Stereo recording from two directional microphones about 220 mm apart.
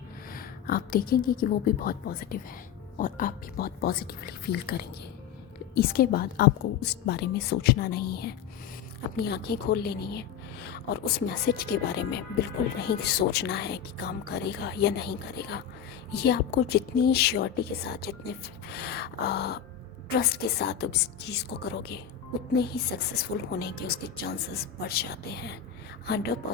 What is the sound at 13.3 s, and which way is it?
Speech, 50° left (ahead or behind).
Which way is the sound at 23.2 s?
45° left (ahead or behind).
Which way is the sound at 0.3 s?
40° left (ahead or behind).